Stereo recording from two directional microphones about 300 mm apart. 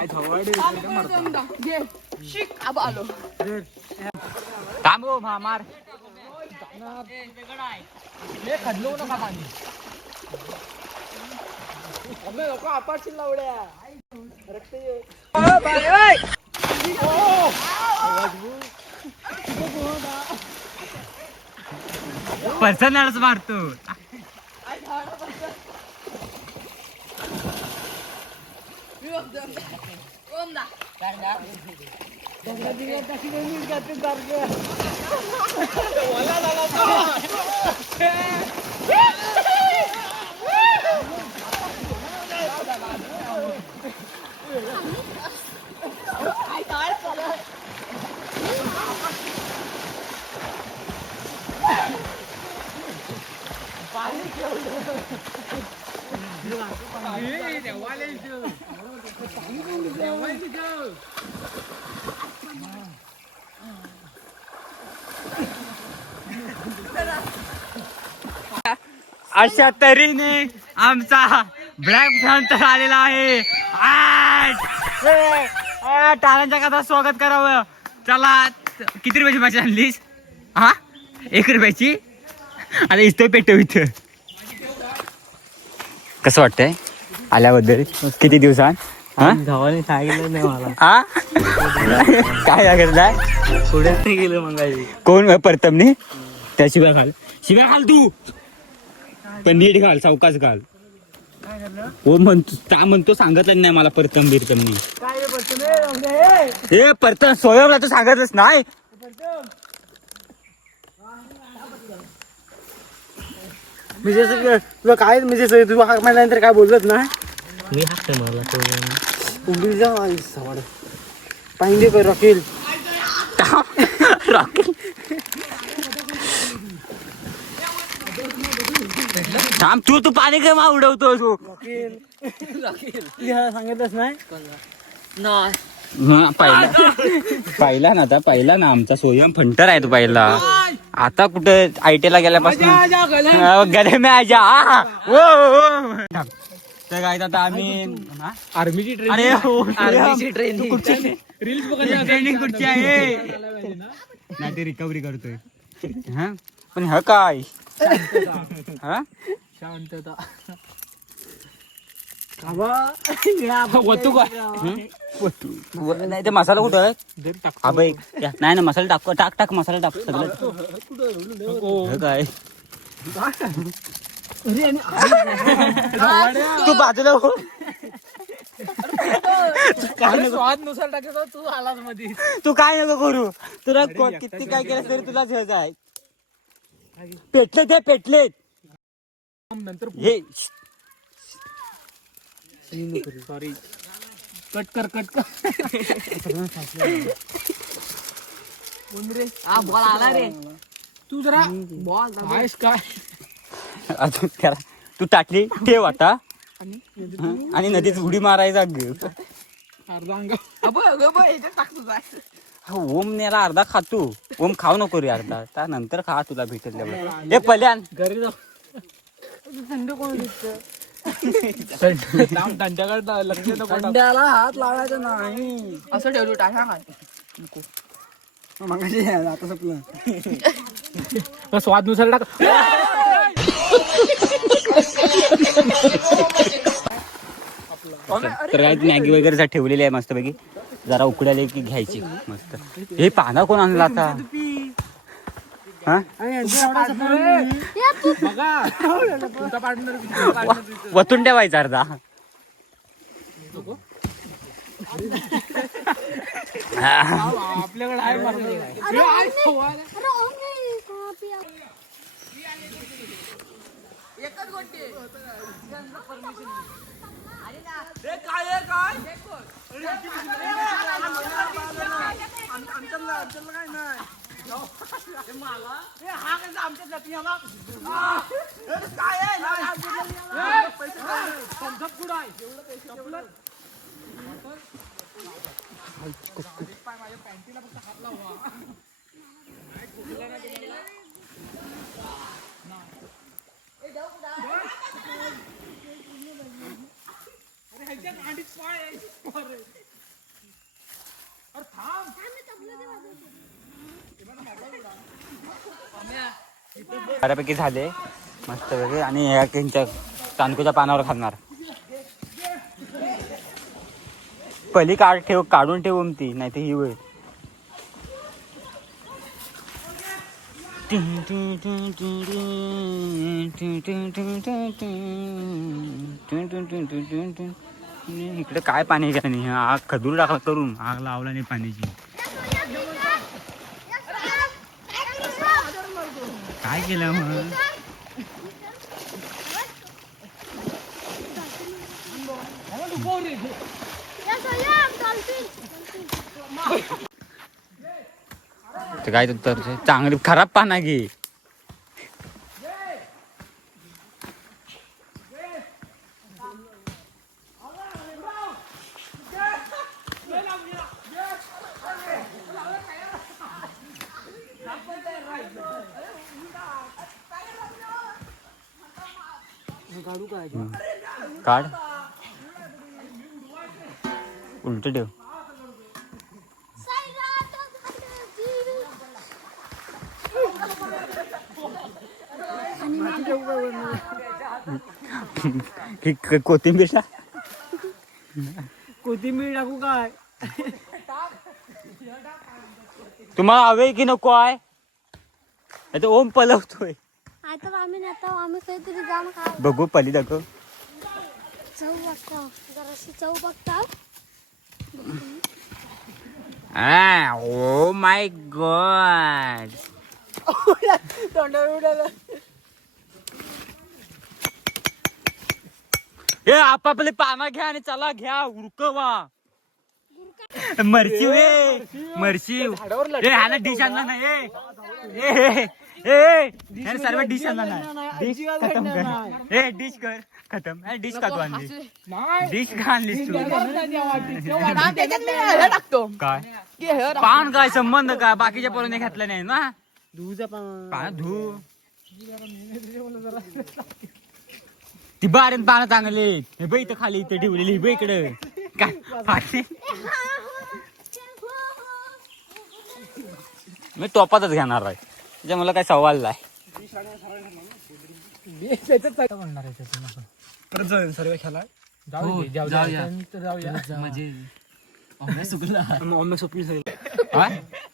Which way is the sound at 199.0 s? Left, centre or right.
Right.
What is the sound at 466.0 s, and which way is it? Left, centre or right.
Speech, right.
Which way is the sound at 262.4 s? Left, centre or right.
Right.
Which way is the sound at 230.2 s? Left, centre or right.
Right.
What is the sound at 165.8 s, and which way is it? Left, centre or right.
Speech, centre.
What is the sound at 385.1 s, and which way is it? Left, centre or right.
Speech, centre.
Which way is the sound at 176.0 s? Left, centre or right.
Centre.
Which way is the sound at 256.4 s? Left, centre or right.
Left.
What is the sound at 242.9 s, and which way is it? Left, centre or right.
Speech, centre.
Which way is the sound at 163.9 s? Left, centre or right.
Right.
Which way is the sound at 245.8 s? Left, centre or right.
Centre.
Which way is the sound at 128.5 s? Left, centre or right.
Centre.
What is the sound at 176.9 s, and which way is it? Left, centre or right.
Speech, centre.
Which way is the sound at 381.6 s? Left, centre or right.
Centre.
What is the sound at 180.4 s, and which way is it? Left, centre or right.
Speech, centre.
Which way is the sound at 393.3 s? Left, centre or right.
Centre.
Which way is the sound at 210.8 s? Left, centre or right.
Right.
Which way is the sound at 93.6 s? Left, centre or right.
Centre.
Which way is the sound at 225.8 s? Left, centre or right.
Right.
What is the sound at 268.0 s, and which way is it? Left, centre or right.
Speech, centre.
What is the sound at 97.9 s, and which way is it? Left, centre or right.
A man's voice, left.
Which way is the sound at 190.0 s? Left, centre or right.
Centre.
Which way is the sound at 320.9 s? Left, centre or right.
Centre.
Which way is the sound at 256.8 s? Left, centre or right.
Centre.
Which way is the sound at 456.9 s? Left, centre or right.
Right.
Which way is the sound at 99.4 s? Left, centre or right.
Left.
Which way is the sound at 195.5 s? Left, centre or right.
Right.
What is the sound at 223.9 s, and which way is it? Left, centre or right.
Speech, centre.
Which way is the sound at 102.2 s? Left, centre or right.
Centre.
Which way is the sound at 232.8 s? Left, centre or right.
Centre.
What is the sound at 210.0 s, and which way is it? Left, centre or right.
Speech, right.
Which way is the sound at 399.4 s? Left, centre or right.
Centre.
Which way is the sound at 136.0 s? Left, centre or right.
Centre.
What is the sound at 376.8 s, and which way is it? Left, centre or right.
Child singing, centre.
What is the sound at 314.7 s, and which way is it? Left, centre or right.
Speech, centre.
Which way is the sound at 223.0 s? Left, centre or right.
Right.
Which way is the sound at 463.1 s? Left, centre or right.
Centre.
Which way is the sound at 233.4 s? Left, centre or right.
Centre.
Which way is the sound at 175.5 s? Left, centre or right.
Right.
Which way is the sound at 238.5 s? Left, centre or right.
Centre.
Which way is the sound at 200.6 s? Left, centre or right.
Centre.